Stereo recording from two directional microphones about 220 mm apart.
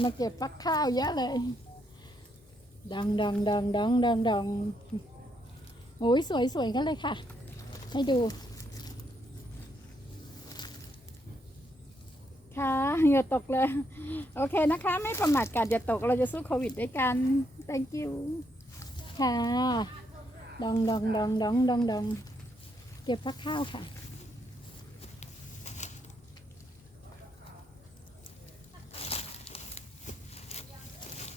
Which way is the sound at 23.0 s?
20° left (ahead or behind).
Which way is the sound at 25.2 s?
30° left (ahead or behind).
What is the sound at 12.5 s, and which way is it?
Speech, 10° left (ahead or behind).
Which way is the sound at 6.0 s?
20° left (ahead or behind).